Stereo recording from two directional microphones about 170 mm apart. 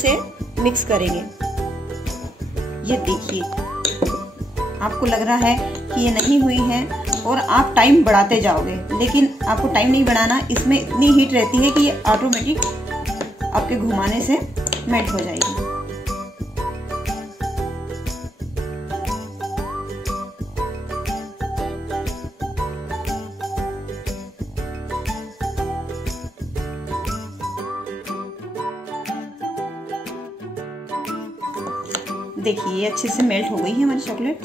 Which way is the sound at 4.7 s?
5° right (ahead or behind).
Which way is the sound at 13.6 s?
5° right (ahead or behind).